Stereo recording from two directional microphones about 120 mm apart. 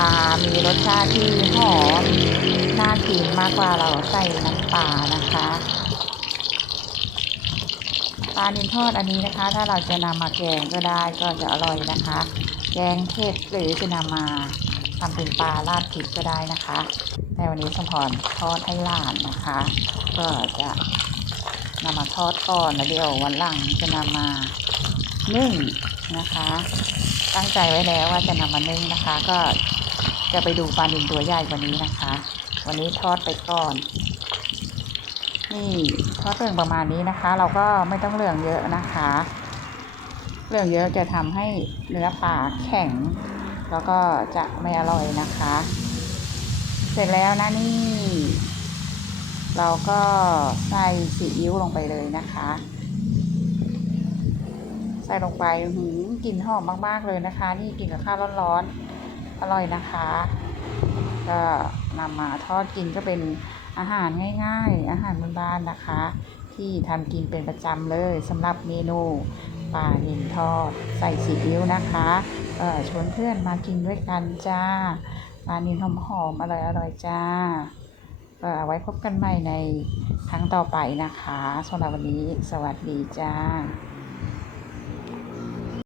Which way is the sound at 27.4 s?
25° left (ahead or behind).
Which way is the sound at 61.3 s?
35° left (ahead or behind).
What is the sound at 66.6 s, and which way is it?
A woman's voice, 40° left (ahead or behind).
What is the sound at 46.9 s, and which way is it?
Speech, 35° left (ahead or behind).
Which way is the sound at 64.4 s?
40° left (ahead or behind).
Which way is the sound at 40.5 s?
35° left (ahead or behind).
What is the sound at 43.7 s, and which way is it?
Speech, 40° left (ahead or behind).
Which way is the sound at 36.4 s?
30° left (ahead or behind).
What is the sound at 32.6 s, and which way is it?
Speech, 25° left (ahead or behind).